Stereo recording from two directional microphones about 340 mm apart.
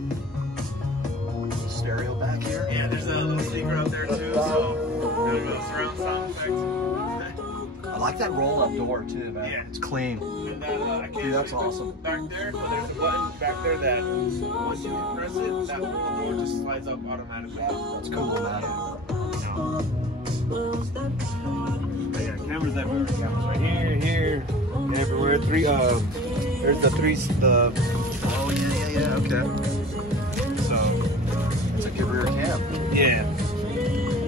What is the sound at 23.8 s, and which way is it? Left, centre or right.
Speech, right.